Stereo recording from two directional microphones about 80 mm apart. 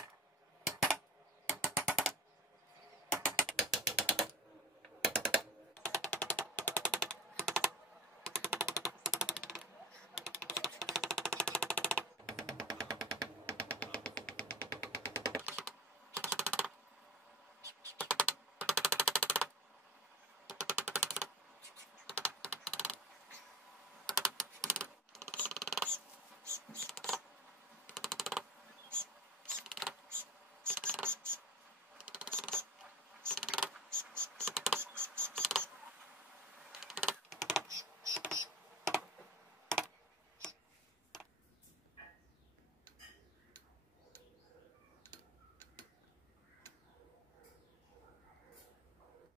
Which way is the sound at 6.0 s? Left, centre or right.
Left.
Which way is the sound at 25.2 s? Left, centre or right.
Centre.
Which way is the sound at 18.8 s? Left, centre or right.
Centre.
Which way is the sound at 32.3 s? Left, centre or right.
Centre.